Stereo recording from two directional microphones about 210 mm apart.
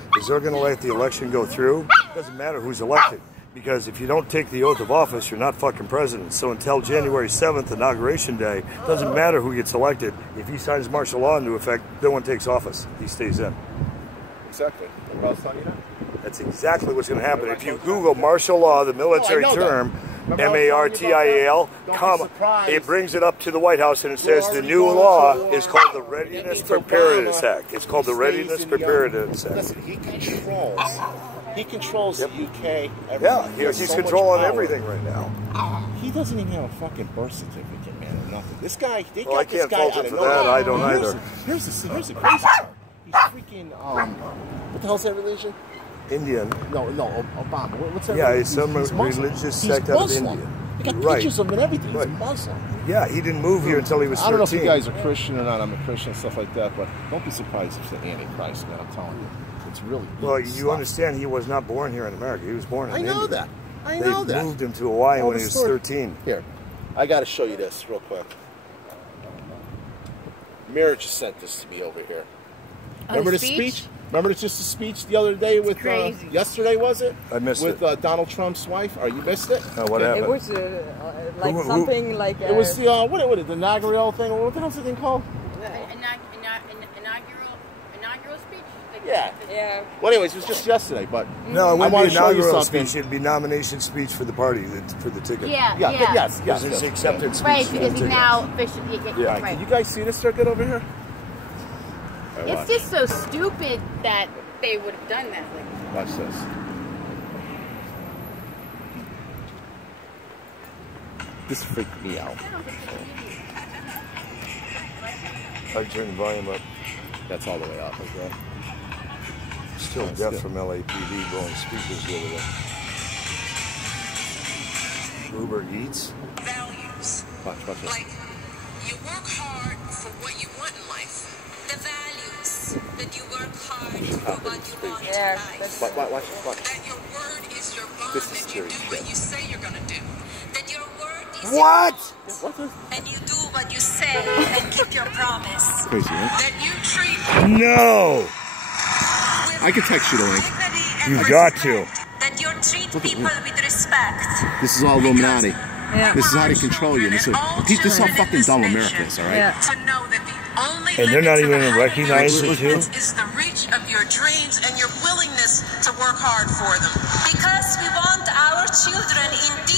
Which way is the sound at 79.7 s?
20° left (ahead or behind).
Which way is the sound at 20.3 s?
10° left (ahead or behind).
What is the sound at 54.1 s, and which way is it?
Speech, 20° right (ahead or behind).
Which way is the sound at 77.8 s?
30° right (ahead or behind).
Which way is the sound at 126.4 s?
Centre (ahead or behind).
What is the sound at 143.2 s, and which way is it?
Music, 25° left (ahead or behind).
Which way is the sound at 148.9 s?
15° left (ahead or behind).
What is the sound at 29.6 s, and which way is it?
Speech, 45° right (ahead or behind).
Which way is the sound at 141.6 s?
15° left (ahead or behind).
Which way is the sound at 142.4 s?
Centre (ahead or behind).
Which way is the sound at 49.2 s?
15° left (ahead or behind).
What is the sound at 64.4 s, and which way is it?
Speech, 15° left (ahead or behind).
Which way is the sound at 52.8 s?
15° left (ahead or behind).